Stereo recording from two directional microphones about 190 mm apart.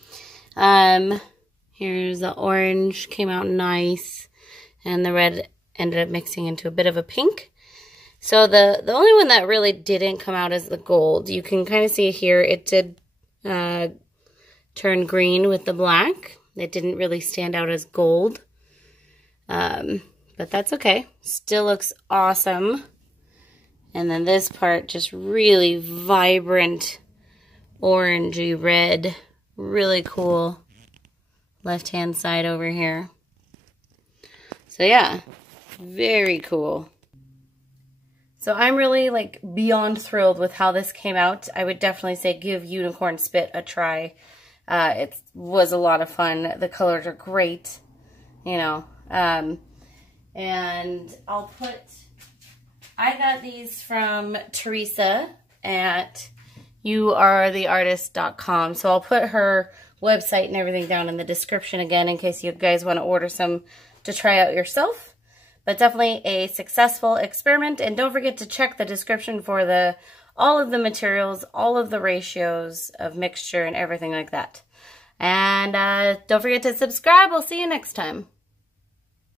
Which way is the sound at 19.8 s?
5° left (ahead or behind).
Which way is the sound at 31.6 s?
5° left (ahead or behind).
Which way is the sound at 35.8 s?
5° right (ahead or behind).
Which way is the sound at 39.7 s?
15° right (ahead or behind).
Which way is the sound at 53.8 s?
45° right (ahead or behind).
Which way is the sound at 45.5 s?
20° left (ahead or behind).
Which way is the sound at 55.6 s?
10° right (ahead or behind).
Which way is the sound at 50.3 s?
20° right (ahead or behind).